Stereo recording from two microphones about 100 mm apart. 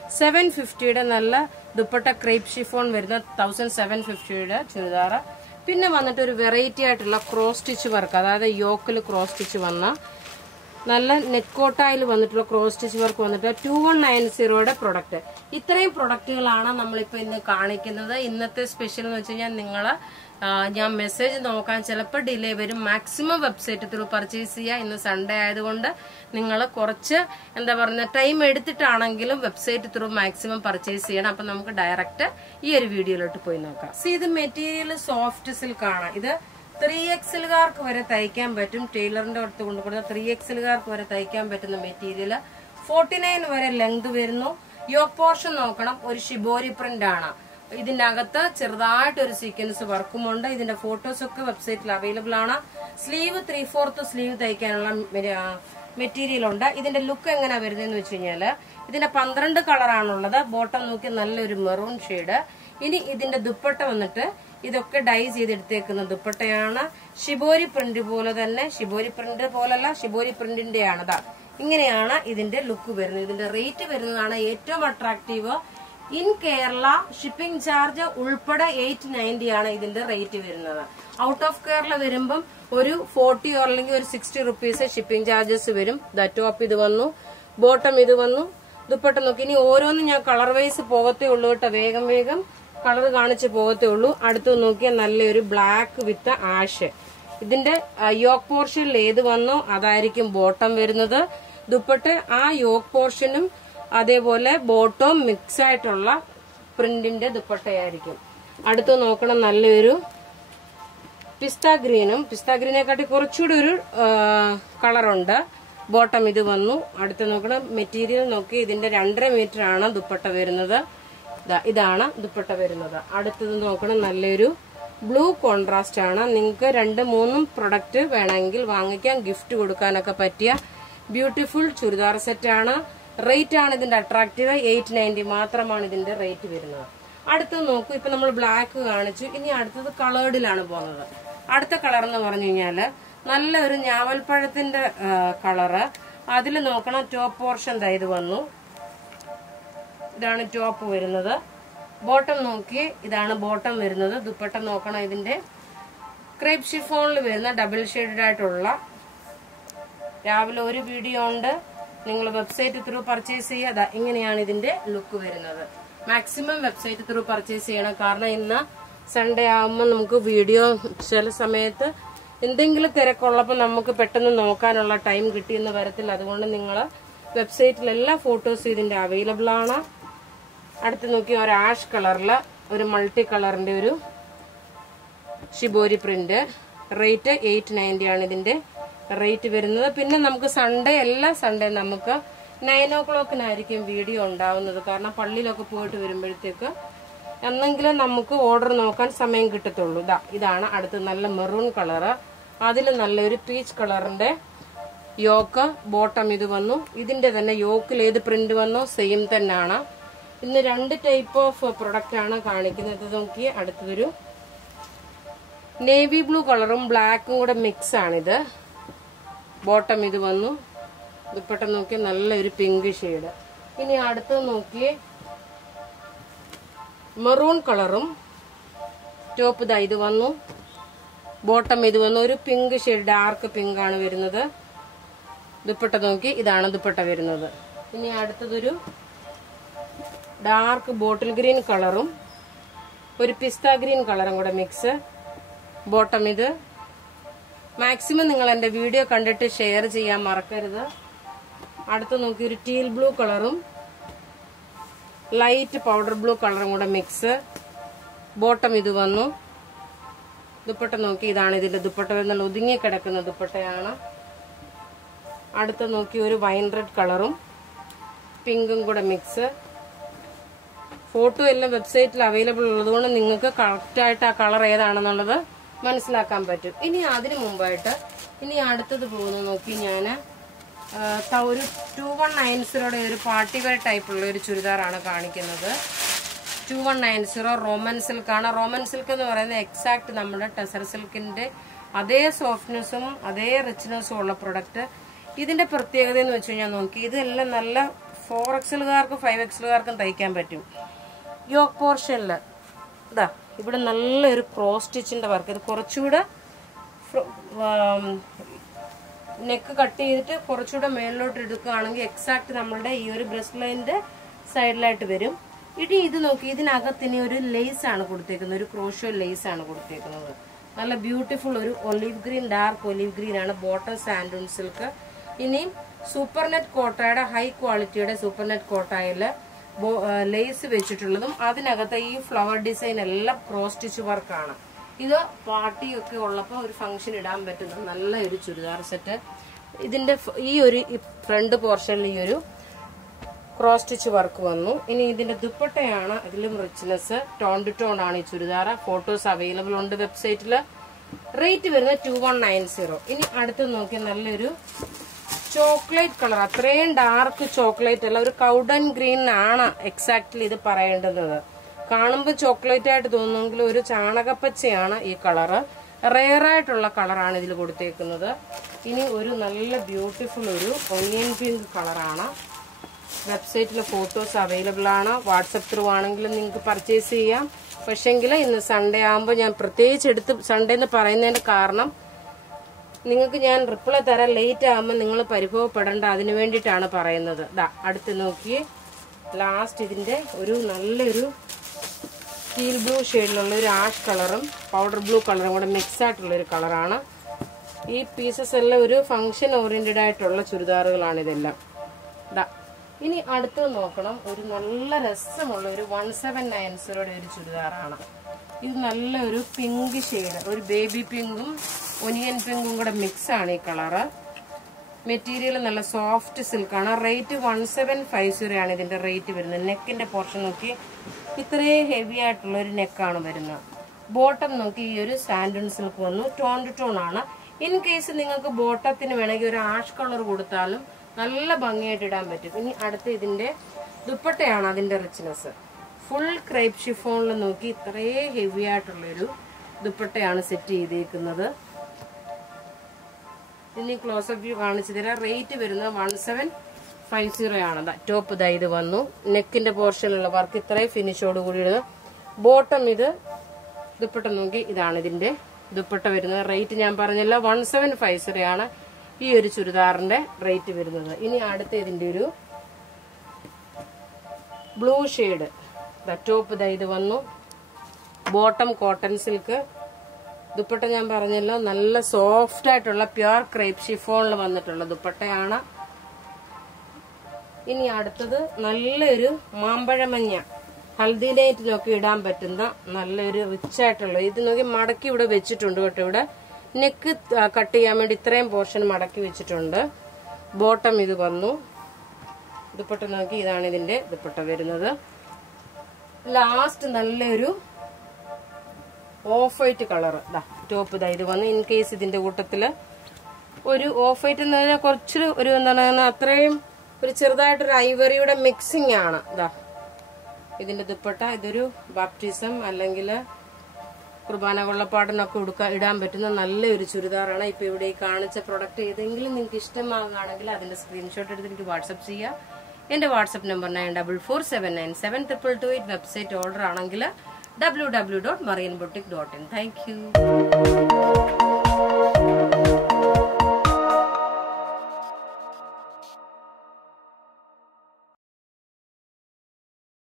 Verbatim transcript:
Seven ഫിഫ്റ്റിയുടെ നല്ല dupatta crepe chiffon വരുന്ന thousand seven ഫിഫ്റ്റിയുടെ churidar. പിന്നെ വന്നിട്ട് ഒരു വെറൈറ്റി ആയിട്ടുള്ള ക്രോസ് സ്റ്റിച്ച് വർക്ക്, അതായത് യോക്കിൽ ക്രോസ് സ്റ്റിച്ച് വന്ന നല്ല നെറ്റ് കോട്ടായിൽ വന്നിട്ടുള്ള ക്രോസ് സ്റ്റിച്ച് വർക്ക് വന്നിട്ട് ടു വൺ നയൻ സീറോയുടെ പ്രൊഡക്റ്റ്. ഇത്രയും പ്രൊഡക്റ്റുകളാണ് നമ്മളിപ്പോൾ ഇന്ന് കാണിക്കുന്നത്. ഇന്നത്തെ സ്പെഷ്യൽ എന്ന് വെച്ച് കഴിഞ്ഞാൽ നിങ്ങൾ ഞാൻ മെസ്സേജ് നോക്കാൻ ചിലപ്പോൾ ഡിലേ വരും. മാക്സിമം വെബ്സൈറ്റ് ത്രൂ പർച്ചേസ് ചെയ്യുക. ഇന്ന് സൺഡേ ആയതുകൊണ്ട് നിങ്ങൾ കുറച്ച് എന്താ പറയുക time എടുത്തിട്ടാണെങ്കിലും website through maximum purchase ചെയ്യണം. അപ്പൊ നമുക്ക് ഡയറക്റ്റ് ഈ ഒരു വീഡിയോയിലോട്ട് പോയി നോക്കാം. സി ഇത് മെറ്റീരിയൽ സോഫ്റ്റ് സിൽക്ക് ആണ്. ഇത് ത്രീ എക്സലുകാർക്ക് വരെ തയ്ക്കാൻ പറ്റും. ടൈലറിന്റെ അടുത്ത് കൊണ്ടുകൊടുത്ത ത്രീ എക്സലുകാർക്ക് വരെ തയ്ക്കാൻ പറ്റുന്ന മെറ്റീരിയൽ. ഫോർട്ടി നയൻ വരെ ലെങ്ത് വരുന്നു. യോക്ക് പോർഷൻ നോക്കണം, ഒരു ഷിബോരി പ്രിന്റ് ആണ്. ഇതിന്റെ അകത്ത് ചെറുതായിട്ട് ഒരു സീക്വൻസ് വർക്കുമുണ്ട്. ഇതിന്റെ ഫോട്ടോസ് ഒക്കെ വെബ്സൈറ്റിൽ അവൈലബിൾ ആണ്. Sleeve three fourth sleeve തയ്ക്കാനുള്ള material ഉണ്ട്. ഇതിന്റെ ലുക്ക് എങ്ങനെ വരുന്നതെന്ന് വെച്ച് കഴിഞ്ഞാല് ഇതിന്റെ പന്ത്രണ്ട് കളറാണുള്ളത്. ബോട്ടം നോക്കി നല്ലൊരു മെറൂൺ ഷെയ്ഡ്. ഇനി ഇതിന്റെ ദുപ്പട്ട വന്നിട്ട് ഇതൊക്കെ ഡൈ ചെയ്തെടുത്തേക്കുന്ന ദുപ്പട്ടയാണ്. ഷിബോരി പ്രിന്റ് പോലെ തന്നെ, ഷിബോരി പ്രിന്റ് പോലല്ല, ഷിബോരി പ്രിന്റിന്റെ ആണ്. ഇതാ ഇങ്ങനെയാണ് ഇതിന്റെ ലുക്ക് വരുന്നത്. ഇതിന്റെ റേറ്റ് വരുന്നതാണ് ഏറ്റവും attractive. In Kerala shipping charge ഉൾപ്പെടെ എയ്റ്റ് നയൻറ്റി ആണ് ഇതിന്റെ റേറ്റ് വരുന്നത്. ഔട്ട് ഓഫ് കേരള വരുമ്പം ഒരു ഫോർട്ടി അല്ലെങ്കിൽ ഒരു സിക്സ്റ്റി റുപ്പീസ് ഷിപ്പിംഗ് ചാർജസ് വരും. ദ ടോപ്പ് ഇത് വന്നു, ബോട്ടം ഇത് വന്നു, ദുപ്പട്ട നോക്കി. ഇനി ഓരോന്നും ഞാൻ കളർ വൈസ് പോകത്തേ ഉള്ളൂ കേട്ടോ. വേഗം വേഗം കളർ കാണിച്ച് പോകത്തേ ഉള്ളൂ. അടുത്ത് നോക്കിയാൽ നല്ലൊരു ബ്ലാക്ക് വിത്ത് ആഷ്. ഇതിന്റെ യോക്ക് പോർഷനിൽ ഏത് വന്നോ അതായിരിക്കും ബോട്ടം വരുന്നത്. ദുപ്പട്ട ആ യോക്ക് പോർഷനും അതേപോലെ ബോട്ടവും മിക്സ് ആയിട്ടുള്ള പ്രിന്റിന്റെ ദുപ്പട്ടയായിരിക്കും. അടുത്ത് നോക്കണം നല്ലൊരു പിസ്ത ഗ്രീനും, പിസ്ത ഗ്രീനെക്കാട്ടി കുറച്ചുകൂടി ഒരു കളറുണ്ട്. ബോട്ടം ഇത് വന്നു. അടുത്ത് നോക്കണം മെറ്റീരിയൽ നോക്കി. ഇതിന്റെ രണ്ടര മീറ്റർ ആണ് ദുപ്പട്ട വരുന്നത്. ഇതാണ് ദുപ്പട്ട വരുന്നത്. അടുത്തത് നോക്കണം നല്ലൊരു ബ്ലൂ കോൺട്രാസ്റ്റ് ആണ്. നിങ്ങൾക്ക് രണ്ട് മൂന്നും പ്രൊഡക്റ്റ് വേണമെങ്കിൽ വാങ്ങിക്കാൻ ഗിഫ്റ്റ് കൊടുക്കാനൊക്കെ പറ്റിയ ബ്യൂട്ടിഫുൾ ചുരിദാർ സെറ്റ് ആണ്. റേറ്റ് ആണ് ഇതിന്റെ അട്രാക്റ്റീവ്. എയ്റ്റ് നയൻറ്റി മാത്രമാണ് ഇതിന്റെ റേറ്റ് വരുന്നത്. അടുത്തത് നോക്കൂ. ഇപ്പൊ നമ്മൾ ബ്ലാക്ക് കാണിച്ചു. ഇനി അടുത്തത് കളേർഡിലാണ് പോകുന്നത്. അടുത്ത കളർ എന്ന് പറഞ്ഞു കഴിഞ്ഞാല് നല്ലൊരു ഞാവൽപ്പഴത്തിന്റെ കളറ്. അതിൽ നോക്കണം ടോപ്പ് പോർഷൻ ഇത് വന്നു. ഇതാണ് ടോപ്പ് വരുന്നത്. ബോട്ടം നോക്കി ഇതാണ് ബോട്ടം വരുന്നത്. ദുപ്പട്ട നോക്കണം. ഇതിന്റെ ക്രേപ്പ് ഷിഫോണിൽ വരുന്ന ഡബിൾ ഷെയ്ഡഡ് ആയിട്ടുള്ള. രാവിലെ ഒരു വീഡിയോ ഉണ്ട്, നിങ്ങൾ വെബ്സൈറ്റ് ത്രൂ പർച്ചേസ് ചെയ്യുക. ഇങ്ങനെയാണ് ഇതിന്റെ ലുക്ക് വരുന്നത്. മാക്സിമം വെബ്സൈറ്റ് ത്രൂ പർച്ചേസ് ചെയ്യണം. കാരണം ഇന്ന് സൺഡേ ആകുമ്പോൾ നമുക്ക് വീഡിയോ ചില സമയത്ത് എന്തെങ്കിലും തിരക്കുള്ളപ്പോൾ നമുക്ക് പെട്ടെന്ന് നോക്കാനുള്ള ടൈം കിട്ടിയെന്ന് വരത്തില്ല. അതുകൊണ്ട് നിങ്ങൾ വെബ്സൈറ്റിൽ എല്ലാ ഫോട്ടോസും ഇതിന്റെ അവൈലബിൾ ആണ്. അടുത്ത് നോക്കി ഒരു ആഷ് കളറില് ഒരു മൾട്ടി കളറിന്റെ ഒരു shibori print. Rate eight ninety ആണ് ഇതിന്റെ റേറ്റ് വരുന്നത്. പിന്നെ നമുക്ക് സൺഡേ എല്ലാ സൺഡേ നമുക്ക് നയൻ ഓ ക്ലോക്കിനായിരിക്കും വീഡിയോ ഉണ്ടാവുന്നത്. കാരണം പള്ളിയിലൊക്കെ പോയിട്ട് വരുമ്പോഴത്തേക്ക് എന്നെങ്കിലും നമുക്ക് ഓർഡർ നോക്കാൻ സമയം കിട്ടത്തുള്ളൂ. ഇതാ ഇതാണ് അടുത്ത് നല്ല മെറൂൺ കളറ്. അതിൽ നല്ലൊരു പീച്ച് കളറിന്റെ യോക്ക്. ബോട്ടം ഇത് വന്നു. ഇതിന്റെ തന്നെ യോക്കിൽ ഏത് പ്രിന്റ് വന്നോ സെയിം തന്നെയാണ്. ഇന്ന് രണ്ട് ടൈപ്പ് ഓഫ് പ്രൊഡക്റ്റ് ആണ് കാണിക്കുന്നത്. നോക്കി അടുത്തതൊരു നേവി ബ്ലൂ കളറും ബ്ലാക്കും കൂടെ മിക്സ് ആണിത്. ബോട്ടം ഇത് വന്നു. ദുപ്പട്ട നോക്കി നല്ലൊരു പിങ്ക് ഷെയ്ഡ്. ഇനി അടുത്തത് നോക്കി മെറൂൺ കളറും ടോപ്പ് ഇതാ ഇത് വന്നു. ബോട്ടം ഇത് വന്നു. ഒരു പിങ്ക് ഷെയ്ഡ്, ഡാർക്ക് പിങ്ക് ആണ് വരുന്നത്. ദുപ്പട്ട നോക്കി ഇതാണ് ദുപ്പട്ട വരുന്നത്. ഇനി അടുത്തതൊരു ഡാർക്ക് ബോട്ടിൽ ഗ്രീൻ കളറും ഒരു പിസ്ത ഗ്രീൻ കളറും കൂടെ മിക്സ്. ബോട്ടം ഇത്. മാക്സിമം നിങ്ങൾ എന്റെ വീഡിയോ കണ്ടിട്ട് ഷെയർ ചെയ്യാൻ മറക്കരുത്. അടുത്ത് നോക്കി ഒരു ടീൽ ബ്ലൂ കളറും ലൈറ്റ് പൗഡർ ബ്ലൂ കളറും കൂടെ മിക്സ്. ബോട്ടം ഇത് വന്നു. ദുപ്പട്ട നോക്കി ഇതാണ് ഇതിന്റെ ദുപ്പട്ട വരുന്ന ഒതുങ്ങി കിടക്കുന്ന ദുപ്പട്ടയാണ്. അടുത്ത് നോക്കി ഒരു വൈൻ റെഡ് കളറും പിങ്കും കൂടെ മിക്സ്. ഫോട്ടോ എല്ലാം വെബ്സൈറ്റിൽ അവൈലബിൾ ഉള്ളതുകൊണ്ട് നിങ്ങൾക്ക് കറക്റ്റായിട്ട് ആ കളർ ഏതാണെന്നുള്ളത് മനസ്സിലാക്കാൻ പറ്റും. ഇനി അതിനു മുമ്പായിട്ട് ഇനി അടുത്തത് പോകുന്നത് നോക്കി ഞാൻ ഒരു ടു വൺ നയൻ സീറോയുടെ ഒരു പാർട്ടി വെയർ ടൈപ്പുള്ള ഒരു ചുരിദാറാണ് കാണിക്കുന്നത്. To one nine zero Roman സിൽക്കാണ്. Roman silk എന്ന് പറയുന്നത് എക്സാക്ട് നമ്മുടെ ടെസർ സിൽക്കിന്റെ അതേ സോഫ്റ്റ്നെസ്സും അതേ റിച്ച്നെസ്സും ഉള്ള പ്രൊഡക്റ്റ്. ഇതിന്റെ പ്രത്യേകത എന്ന് വെച്ച് കഴിഞ്ഞാൽ നോക്കി ഇതെല്ലാം നല്ല ഫോർ എക്സലുകാർക്കും ഫൈവ് എക്സലുകാർക്കും തയ്ക്കാൻ പറ്റും. യോക്ക് പോർഷനിൽ ഇതാ ഇവിടെ നല്ലൊരു ക്രോസ് സ്റ്റിച്ചിന്റെ വർക്ക്. ഇത് കുറച്ചുകൂടെ നെക്ക് കട്ട് ചെയ്തിട്ട് കുറച്ചുകൂടെ മേളിലോട്ട് എടുക്കുകയാണെങ്കിൽ എക്സാക്ട് നമ്മളുടെ ഈ ഒരു ബ്രസ്റ്റ് ലൈനിന്റെ സൈഡിലായിട്ട് വരും. ഇനി ഇത് നോക്കി ഇതിനകത്ത് ഇനി ഒരു ലേസ് ആണ് കൊടുത്തേക്കുന്നത്, ഒരു ക്രോഷോ ലേസ് ആണ് കൊടുത്തേക്കുന്നത്. നല്ല ബ്യൂട്ടിഫുൾ ഒരു olive green, dark olive green ആണ്. Bottom സാൻഡൂൺ silk. ഇനിയും സൂപ്പർ നെറ്റ് കോട്ടയുടെ ഹൈ ക്വാളിറ്റിയുടെ സൂപ്പർ നെറ്റ് കോട്ടയില് ലേസ് വെച്ചിട്ടുള്ളതും അതിനകത്ത് ഈ ഫ്ലവർ ഡിസൈൻ എല്ലാം ക്രോസ് സ്റ്റിച്ച് വർക്കാണ്. ഇത് പാർട്ടി ഒക്കെ ഉള്ളപ്പോൾ ഒരു ഫംഗ്ഷൻ ഇടാൻ പറ്റുന്ന നല്ല ഒരു ചുരിദാർ സെറ്റ്. ഇതിന്റെ ഈ ഒരു ഫ്രണ്ട് പോർഷനിൽ ഈ ഒരു ക്രോസ് സ്റ്റിച്ച് വർക്ക് വന്നു. ഇനി ഇതിന്റെ ദുപ്പട്ടയാണ് ഇതിലും റിച്ച്നെസ്. ടോൺ ടു ടോൺ ആണ് ഈ ചുരിദാർ. ഫോട്ടോസ് അവൈലബിൾ ഉണ്ട് വെബ്സൈറ്റില്. റേറ്റ് വരുന്നത് ടു വൺ നയൻ സീറോ. ഇനി അടുത്ത് നോക്കി നല്ലൊരു ചോക്ലേറ്റ് കളർ, അത്രയും ഡാർക്ക് ചോക്ലേറ്റ് അല്ല, ഒരു കൗഡൻ ഗ്രീൻ ആണ് എക്സാക്ട്ലി ഇത് പറയേണ്ടത്. കാണുമ്പോൾ ചോക്ലേറ്റ് ആയിട്ട് തോന്നുമെങ്കിൽ ഒരു ചാണകപ്പച്ചയാണ് ഈ കളറ്. റെയർ ആയിട്ടുള്ള കളറാണ് ഇതിൽ കൊടുത്തേക്കുന്നത്. ഇനി ഒരു നല്ല ബ്യൂട്ടിഫുൾ ഒരു ഒനിയൻ പിങ്ക് കളറാണ്. വെബ്സൈറ്റിലെ ഫോട്ടോസ് അവൈലബിൾ ആണ്. വാട്സപ്പ് ത്രൂ ആണെങ്കിലും നിങ്ങൾക്ക് പർച്ചേസ് ചെയ്യാം. പക്ഷെങ്കിൽ ഇന്ന് സൺഡേ ആകുമ്പോൾ ഞാൻ പ്രത്യേകിച്ച് എടുത്ത് സൺഡേ എന്ന് പറയുന്നതിന്റെ കാരണം നിങ്ങൾക്ക് ഞാൻ റിപ്ലൈ തരാൻ ലേറ്റ് ആകുമ്പോൾ നിങ്ങൾ പരിഭവപ്പെടേണ്ട, അതിനു വേണ്ടിയിട്ടാണ് പറയുന്നത്. ദാ അടുത്ത് നോക്കി ലാസ്റ്റ് ഇതിന്റെ ഒരു നല്ലൊരു ടീൽ ബ്ലൂ ഷെയ്ഡിലുള്ള ഒരു ആഷ് കളറും പൗഡർ ബ്ലൂ കളറും കൂടെ മിക്സ് ആയിട്ടുള്ള ഒരു കളറാണ്. ഈ പീസസ് എല്ലാം ഒരു ഫംഗ്ഷൻ ഓറിയന്റഡ് ആയിട്ടുള്ള ചുരിദാറുകളാണ് ഇതെല്ലാം. ദാ ഇനി അടുത്ത് നോക്കണം, ഒരു നല്ല രസമുള്ള ഒരു വൺ സെവൻ നയൻ സീറോയുടെ ഒരു ചുരിദാറാണ്. ഇത് നല്ല ഒരു പിങ്ക് ഷെയ്ഡ്, ഒരു ബേബി പിങ്കും ഒനിയൻ പിങ്കും കൂടെ മിക്സ് ആണ് ഈ കളറ്. മെറ്റീരിയൽ നല്ല soft സിൽക്കാണ്. Rate one seven five zero ആണ് ഇതിന്റെ റേറ്റ് വരുന്നത്. നെക്കിന്റെ പോർഷൻ നോക്കി ഇത്രയും ഹെവി ആയിട്ടുള്ള ഒരു നെക്കാണ് വരുന്നത്. ബോട്ടം നോക്കി ഈ ഒരു സാൻഡൂൺ സിൽക്ക് വന്നു. ടോൺ ടു ടോൺ ആണ്. ഇൻ കേസ് നിങ്ങൾക്ക് ബോട്ടത്തിന് വേണമെങ്കിൽ ഒരു ആഷ് കളർ കൊടുത്താലും നല്ല ഭംഗിയായിട്ട് ഇടാൻ പറ്റും. ഇനി അടുത്ത് ഇതിന്റെ ദുപ്പട്ടയാണ് അതിന്റെ റിച്ച്നെസ്. ഫുൾ ക്രേപ്പ് ഷിഫോണിൽ നോക്കി ഇത്രയും ഹെവി ആയിട്ടുള്ളൊരു ദുപ്പട്ടയാണ് സെറ്റ് ചെയ്തേക്കുന്നത്. ഇനി ക്ലോസപ്പ് വ്യൂ കാണിച്ചു തരാം. റേറ്റ് വരുന്നത് വൺ സെവൻ ഫൈവ് സീറോ ആണ്. ടോപ്പ് ഇതാ ഇത് വന്നു. നെക്കിന്റെ പോർഷനിലുള്ള വർക്ക് ഇത്രയും ഫിനിഷോട് കൂടി. ബോട്ടം ഇത് ദുപ്പട്ട നോക്കി ഇതാണ് ഇതിന്റെ ദുപ്പട്ട വരുന്നത്. റേറ്റ് ഞാൻ പറഞ്ഞല്ലോ വൺ സെവൻ ഫൈവ് സീറോ ആണ് ഈ ഒരു ചുരിദാറിന്റെ റേറ്റ് വരുന്നത്. ഇനി അടുത്ത ഇതിന്റെ ഒരു ബ്ലൂ ഷെയ്ഡ്. ടോപ്പ് ഇതാ ഇത് വന്നു. Bottom cotton silk. ദുപ്പട്ട ഞാൻ പറഞ്ഞല്ലോ നല്ല സോഫ്റ്റ് ആയിട്ടുള്ള പ്യുർ ക്രേപ്പ് ഷിഫോണിൽ വന്നിട്ടുള്ള ദുപ്പട്ടയാണ്. ഇനി അടുത്തത് നല്ലൊരു മാമ്പഴമഞ്ഞ ഹൽദി നൈറ്റിലൊക്കെ ഇടാൻ പറ്റുന്ന നല്ലൊരു റിച്ച് ആയിട്ടുള്ള, ഇത് നോക്കി മടക്കി ഇവിടെ വെച്ചിട്ടുണ്ട് കേട്ടോ. ഇവിടെ നെക്ക് കട്ട് ചെയ്യാൻ വേണ്ടി ഇത്രയും പോർഷൻ മടക്കി വെച്ചിട്ടുണ്ട്. ബോട്ടം ഇത് വന്നു. ദുപ്പട്ട നോക്കി ഇതാണ് ഇതിന്റെ ദുപ്പട്ട വരുന്നത്. ലാസ്റ്റ് നല്ലൊരു ഓഫ് വൈറ്റ് കളർ. ടോപ്പ് ഇതാ ഇത് വന്നു. ഇൻ കേസ് ഇതിന്റെ കൂട്ടത്തില് ഒരു ഓഫ് വൈറ്റ് എന്ന് പറഞ്ഞാൽ കുറച്ചൊരു ഒരു എന്താണ് അത്രയും ഒരു ചെറുതായിട്ടൊരു ഐവറിയുടെ മിക്സിംഗ് ആണ്. ഇതാ ഇതിന്റെ ദുപ്പട്ട. ഇതൊരു ബാപ്റ്റിസം അല്ലെങ്കിൽ കുർബാന വെള്ളപ്പാടിനൊക്കെ ഉടുക്കാൻ ഇടാൻ പറ്റുന്ന നല്ലൊരു ചുരിദാറാണ്. ഇപ്പൊ ഇവിടെ ഈ കാണിച്ച പ്രൊഡക്റ്റ് ഏതെങ്കിലും നിങ്ങൾക്ക് ഇഷ്ടമാകുകയാണെങ്കിൽ അതിന്റെ സ്ക്രീൻഷോട്ട് എടുത്ത് എനിക്ക് വാട്സപ്പ് ചെയ്യാം. എന്റെ WhatsApp number nine double four seven nine seven triple two eight. Website order ആണെങ്കിൽ W W dot marine boutique dot in. Thank you.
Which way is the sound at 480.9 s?
35° right (ahead or behind).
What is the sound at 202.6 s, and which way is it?
A woman's voice, 40° right (ahead or behind).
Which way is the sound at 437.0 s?
15° right (ahead or behind).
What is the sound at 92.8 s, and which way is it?
A woman's voice, 35° right (ahead or behind).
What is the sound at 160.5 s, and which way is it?
A woman's voice, 25° right (ahead or behind).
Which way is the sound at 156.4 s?
20° right (ahead or behind).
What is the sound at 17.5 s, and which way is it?
A woman's voice, 20° right (ahead or behind).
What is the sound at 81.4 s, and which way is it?
A woman's voice, 25° right (ahead or behind).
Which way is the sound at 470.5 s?
40° right (ahead or behind).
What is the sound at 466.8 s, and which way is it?
Speech, 35° right (ahead or behind).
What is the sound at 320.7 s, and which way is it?
A man's voice, 20° right (ahead or behind).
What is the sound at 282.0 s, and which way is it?
Speech, 25° right (ahead or behind).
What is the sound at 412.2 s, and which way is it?
A woman's voice, 20° right (ahead or behind).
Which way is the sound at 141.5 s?
25° right (ahead or behind).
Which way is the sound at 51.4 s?
25° right (ahead or behind).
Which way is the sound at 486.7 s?
35° right (ahead or behind).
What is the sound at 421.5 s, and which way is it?
Speech, 15° right (ahead or behind).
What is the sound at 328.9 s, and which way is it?
Speech, 20° right (ahead or behind).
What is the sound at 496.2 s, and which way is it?
A woman's voice, 25° right (ahead or behind).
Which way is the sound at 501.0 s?
25° right (ahead or behind).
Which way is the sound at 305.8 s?
15° right (ahead or behind).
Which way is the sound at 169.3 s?
35° right (ahead or behind).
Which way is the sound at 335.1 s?
25° right (ahead or behind).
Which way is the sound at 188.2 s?
40° right (ahead or behind).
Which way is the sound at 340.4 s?
35° right (ahead or behind).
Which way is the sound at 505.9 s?
30° right (ahead or behind).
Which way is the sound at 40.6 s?
20° right (ahead or behind).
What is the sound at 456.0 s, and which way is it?
Speech, 30° left (ahead or behind).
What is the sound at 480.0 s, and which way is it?
Speech, 20° left (ahead or behind).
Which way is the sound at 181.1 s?
30° right (ahead or behind).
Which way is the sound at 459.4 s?
25° right (ahead or behind).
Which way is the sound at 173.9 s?
25° left (ahead or behind).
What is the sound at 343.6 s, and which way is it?
A woman's voice, 30° right (ahead or behind).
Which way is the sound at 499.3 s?
30° right (ahead or behind).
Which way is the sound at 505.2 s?
20° left (ahead or behind).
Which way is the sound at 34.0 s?
15° right (ahead or behind).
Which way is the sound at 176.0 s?
40° right (ahead or behind).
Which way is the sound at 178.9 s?
55° right (ahead or behind).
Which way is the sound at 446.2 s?
25° right (ahead or behind).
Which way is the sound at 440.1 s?
20° right (ahead or behind).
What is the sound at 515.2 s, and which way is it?
A woman's voice, 35° right (ahead or behind).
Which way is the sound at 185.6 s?
45° right (ahead or behind).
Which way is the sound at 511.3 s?
25° left (ahead or behind).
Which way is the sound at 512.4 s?
40° right (ahead or behind).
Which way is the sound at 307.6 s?
15° right (ahead or behind).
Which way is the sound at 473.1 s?
30° left (ahead or behind).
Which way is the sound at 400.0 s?
50° right (ahead or behind).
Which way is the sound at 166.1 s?
25° right (ahead or behind).